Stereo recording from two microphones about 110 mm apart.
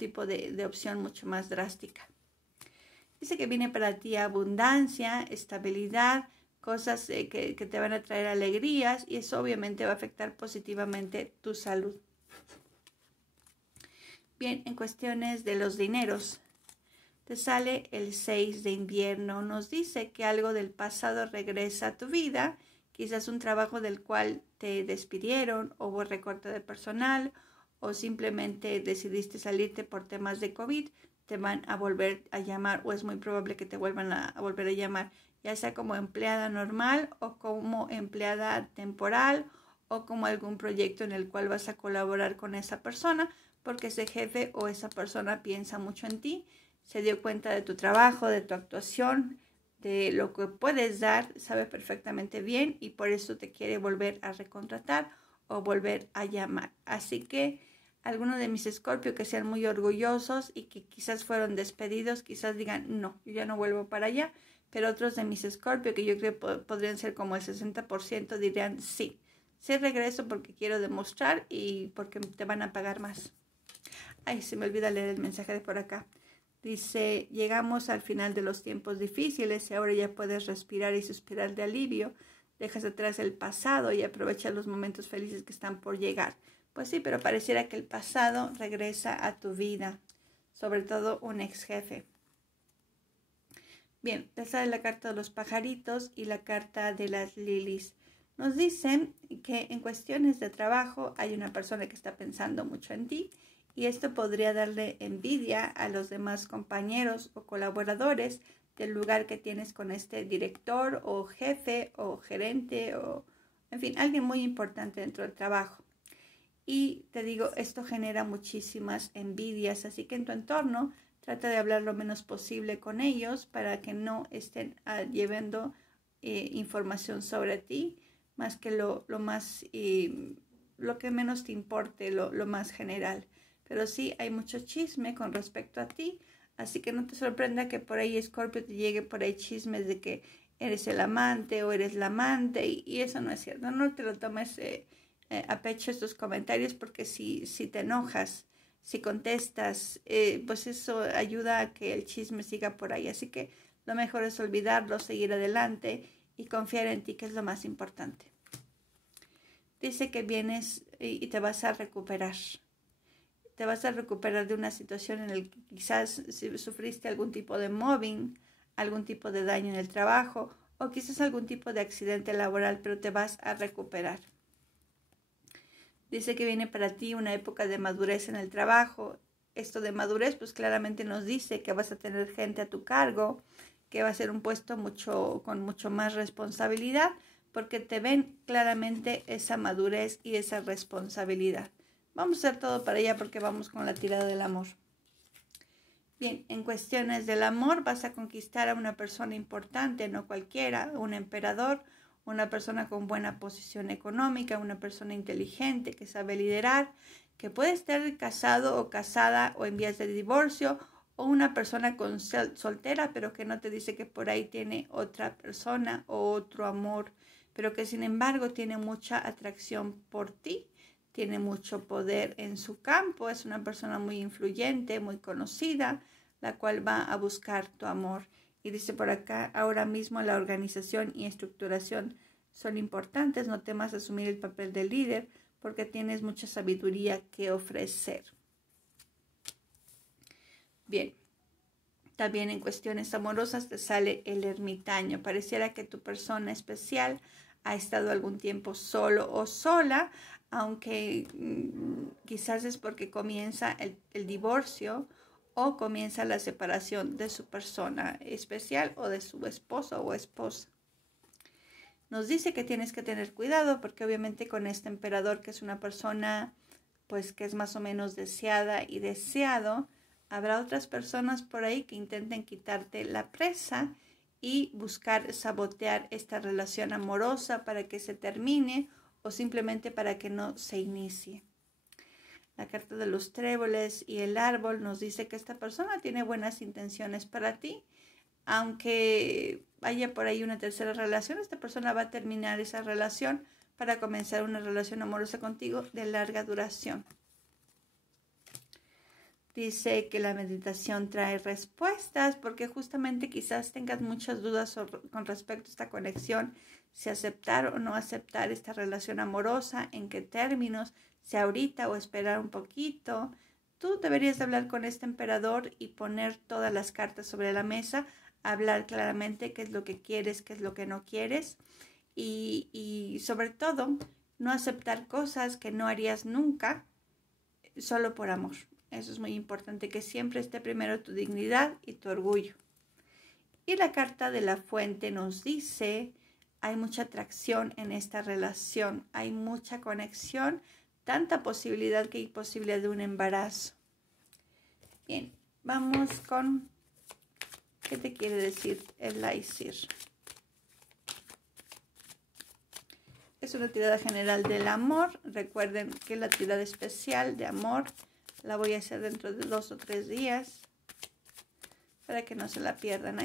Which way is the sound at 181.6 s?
20° right (ahead or behind).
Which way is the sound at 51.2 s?
25° right (ahead or behind).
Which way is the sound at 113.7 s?
20° right (ahead or behind).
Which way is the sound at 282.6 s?
15° right (ahead or behind).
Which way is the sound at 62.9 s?
15° left (ahead or behind).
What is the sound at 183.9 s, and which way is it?
Speech, 5° right (ahead or behind).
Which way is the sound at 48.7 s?
15° left (ahead or behind).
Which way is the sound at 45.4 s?
5° right (ahead or behind).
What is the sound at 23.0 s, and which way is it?
Speech, centre (ahead or behind).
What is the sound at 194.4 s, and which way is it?
Speech, 35° right (ahead or behind).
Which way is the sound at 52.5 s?
Centre (ahead or behind).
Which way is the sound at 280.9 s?
10° right (ahead or behind).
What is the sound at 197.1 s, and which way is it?
Speech, 5° right (ahead or behind).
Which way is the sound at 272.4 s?
5° right (ahead or behind).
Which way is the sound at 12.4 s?
Centre (ahead or behind).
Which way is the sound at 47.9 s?
15° right (ahead or behind).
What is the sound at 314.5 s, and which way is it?
Speech, 15° right (ahead or behind).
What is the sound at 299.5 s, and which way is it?
A woman's voice, 10° right (ahead or behind).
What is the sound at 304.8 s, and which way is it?
A woman's voice, 15° right (ahead or behind).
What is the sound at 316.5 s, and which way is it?
A woman's voice, 5° right (ahead or behind).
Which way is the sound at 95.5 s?
25° right (ahead or behind).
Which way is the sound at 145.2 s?
10° right (ahead or behind).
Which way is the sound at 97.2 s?
10° right (ahead or behind).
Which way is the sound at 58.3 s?
5° left (ahead or behind).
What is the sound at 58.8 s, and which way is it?
Speech, 10° right (ahead or behind).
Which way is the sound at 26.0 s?
Centre (ahead or behind).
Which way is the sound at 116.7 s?
10° right (ahead or behind).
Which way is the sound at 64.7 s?
10° right (ahead or behind).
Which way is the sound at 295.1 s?
5° right (ahead or behind).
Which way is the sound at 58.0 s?
20° left (ahead or behind).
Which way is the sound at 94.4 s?
10° right (ahead or behind).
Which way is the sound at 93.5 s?
15° right (ahead or behind).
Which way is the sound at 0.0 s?
10° right (ahead or behind).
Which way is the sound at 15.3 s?
Centre (ahead or behind).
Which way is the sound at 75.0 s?
15° right (ahead or behind).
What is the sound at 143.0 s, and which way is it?
Speech, 20° left (ahead or behind).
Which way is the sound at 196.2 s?
25° right (ahead or behind).